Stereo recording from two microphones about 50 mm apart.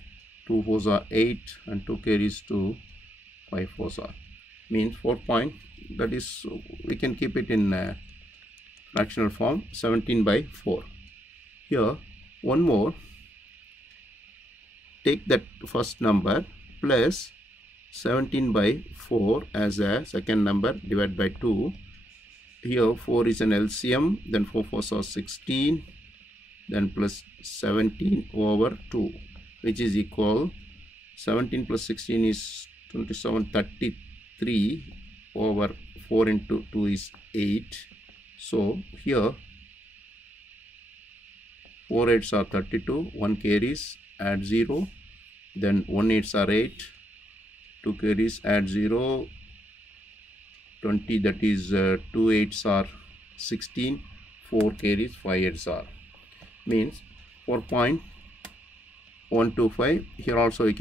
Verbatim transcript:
two fours are eight and two carries two, five fours are means four point, that is we can keep it in uh, fractional form, seventeen by four. Here one more, take that first number plus seventeen by four as a second number, divide by two. Here four is an L C M, then four fours are sixteen, then plus seventeen over two, which is equal, seventeen plus sixteen is twenty-seven, thirty-three over four into two is eight. So here four eights are thirty-two, one carries, add zero, then one eights are eight, two carries, add zero, twenty, that is uh, two eights are sixteen, four carries, five eights are, means four point one two five. Here also we can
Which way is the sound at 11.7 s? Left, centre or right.
Left.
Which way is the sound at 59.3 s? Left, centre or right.
Left.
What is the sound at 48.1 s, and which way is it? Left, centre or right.
Speech, left.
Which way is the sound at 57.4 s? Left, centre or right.
Left.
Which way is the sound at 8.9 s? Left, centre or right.
Left.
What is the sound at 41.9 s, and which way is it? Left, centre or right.
Speech, left.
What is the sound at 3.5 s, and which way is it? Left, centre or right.
Speech, left.